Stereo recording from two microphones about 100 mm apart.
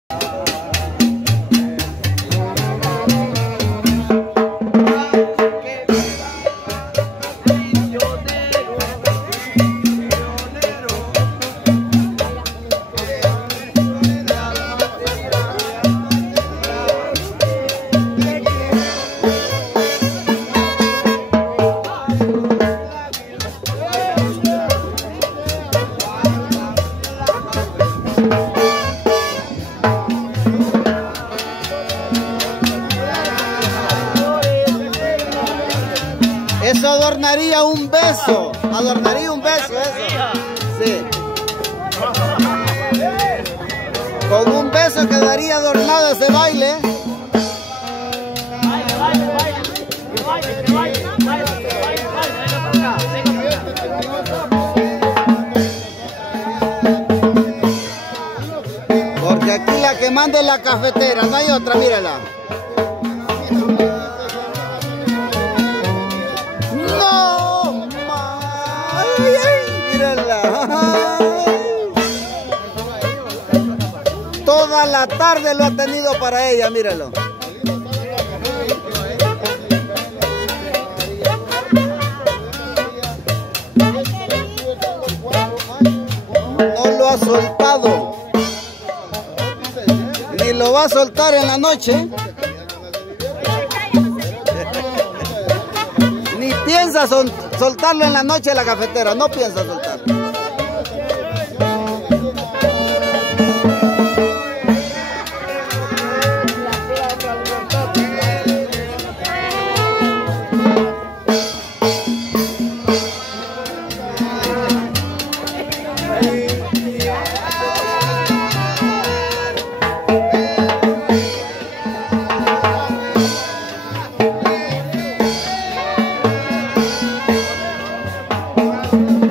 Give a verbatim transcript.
Eso adornaría un beso, adornaría un beso eso. Sí. Con un beso quedaría adornado ese baile. Baile, baile, baile, baile, baile, baile, baile, baile. Porque aquí la que manda es la cafetera, no hay otra, mírala. Ay, ay, mírala. Toda la tarde lo ha tenido para ella, míralo. No lo ha soltado. Ni lo va a soltar en la noche. Ni piensa sol soltarlo en la noche en la cafetera, no piensa soltarlo.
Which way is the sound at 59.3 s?
30° left (ahead or behind).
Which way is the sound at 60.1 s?
55° left (ahead or behind).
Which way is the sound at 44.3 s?
15° left (ahead or behind).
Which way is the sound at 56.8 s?
55° right (ahead or behind).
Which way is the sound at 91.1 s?
50° left (ahead or behind).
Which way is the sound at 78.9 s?
20° right (ahead or behind).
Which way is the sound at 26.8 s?
35° right (ahead or behind).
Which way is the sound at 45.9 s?
45° left (ahead or behind).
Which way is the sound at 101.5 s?
40° right (ahead or behind).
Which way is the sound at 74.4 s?
35° left (ahead or behind).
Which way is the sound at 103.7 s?
25° right (ahead or behind).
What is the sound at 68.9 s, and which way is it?
Music, 30° left (ahead or behind).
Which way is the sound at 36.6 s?
40° left (ahead or behind).